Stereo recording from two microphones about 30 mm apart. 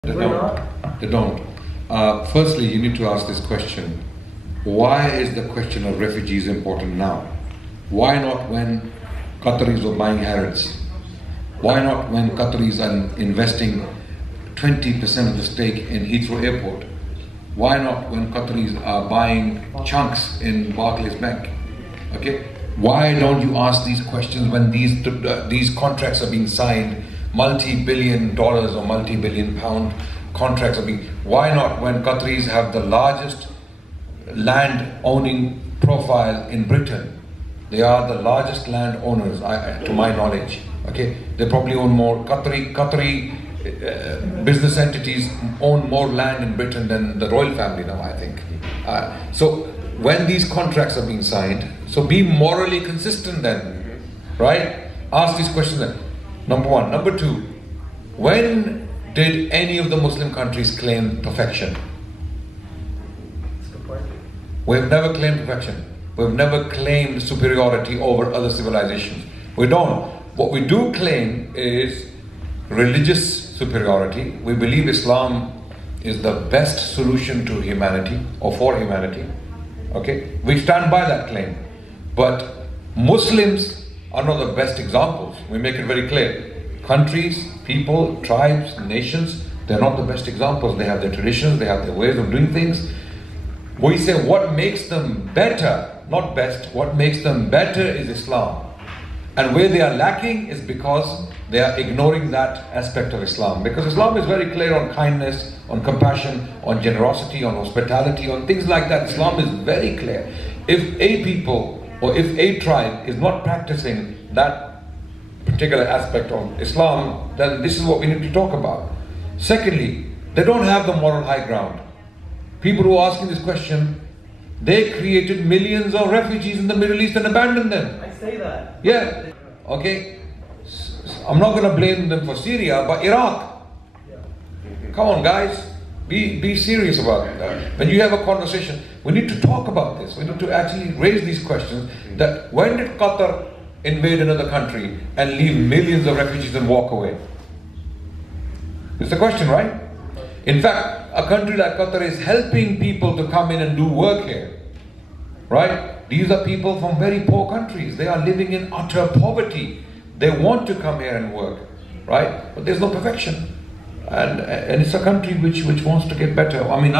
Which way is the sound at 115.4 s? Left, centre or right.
Right.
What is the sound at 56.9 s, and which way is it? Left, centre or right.
A man's voice, right.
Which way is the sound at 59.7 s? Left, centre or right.
Right.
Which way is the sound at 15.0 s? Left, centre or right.
Right.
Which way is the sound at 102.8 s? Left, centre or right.
Right.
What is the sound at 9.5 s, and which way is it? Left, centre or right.
A man's voice, right.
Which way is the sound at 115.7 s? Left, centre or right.
Right.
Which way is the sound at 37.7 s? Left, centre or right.
Right.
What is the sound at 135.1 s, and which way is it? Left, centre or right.
A man's voice, right.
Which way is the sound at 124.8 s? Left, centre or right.
Centre.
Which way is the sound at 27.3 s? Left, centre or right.
Right.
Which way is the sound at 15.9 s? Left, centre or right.
Right.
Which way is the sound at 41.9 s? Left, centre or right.
Right.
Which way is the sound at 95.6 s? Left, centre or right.
Centre.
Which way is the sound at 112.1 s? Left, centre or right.
Right.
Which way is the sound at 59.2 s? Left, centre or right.
Right.